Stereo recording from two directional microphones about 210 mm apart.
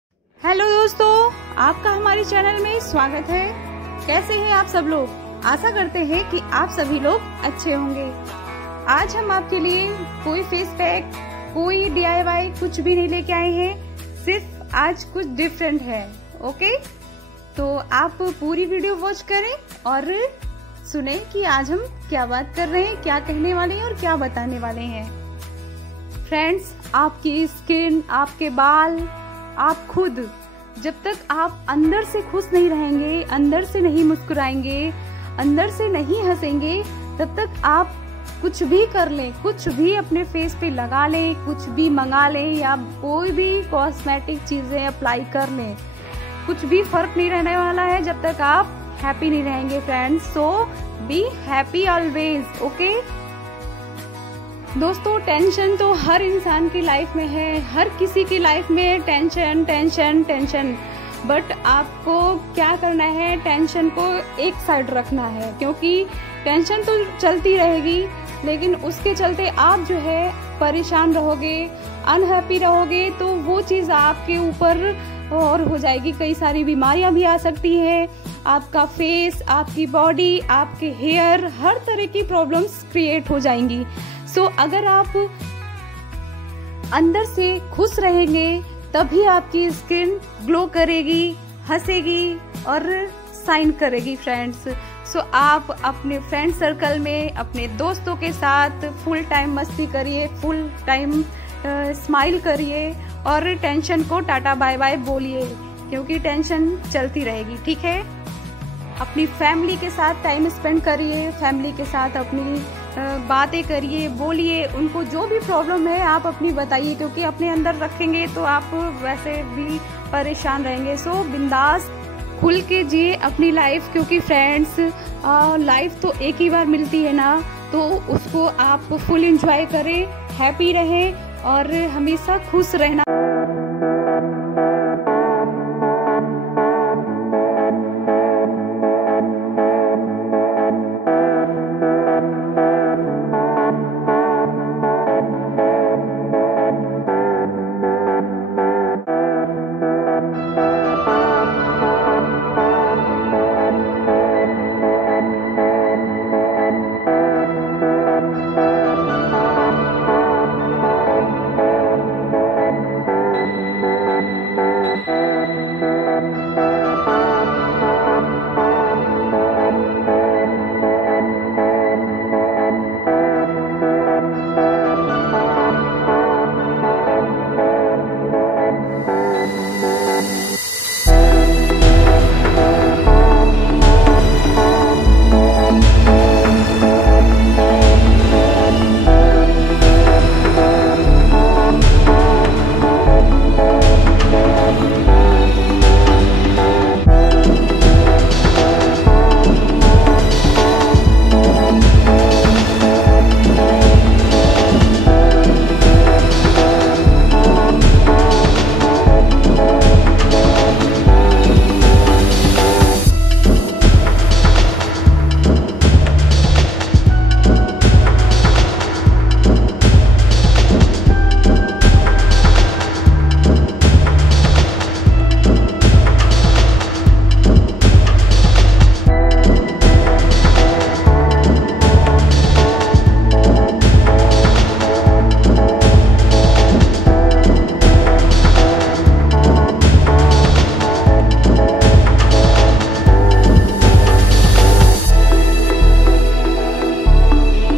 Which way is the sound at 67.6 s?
20° right (ahead or behind).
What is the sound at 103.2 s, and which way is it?
A woman's voice, centre (ahead or behind).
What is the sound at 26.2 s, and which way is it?
A woman's voice, 5° right (ahead or behind).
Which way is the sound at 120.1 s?
10° right (ahead or behind).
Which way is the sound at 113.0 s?
Centre (ahead or behind).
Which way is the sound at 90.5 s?
5° right (ahead or behind).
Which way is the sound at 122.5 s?
40° right (ahead or behind).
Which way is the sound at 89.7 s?
10° right (ahead or behind).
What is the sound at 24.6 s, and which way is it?
A woman's voice, centre (ahead or behind).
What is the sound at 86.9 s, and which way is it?
Speech, 10° right (ahead or behind).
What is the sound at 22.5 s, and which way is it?
A woman's voice, 15° right (ahead or behind).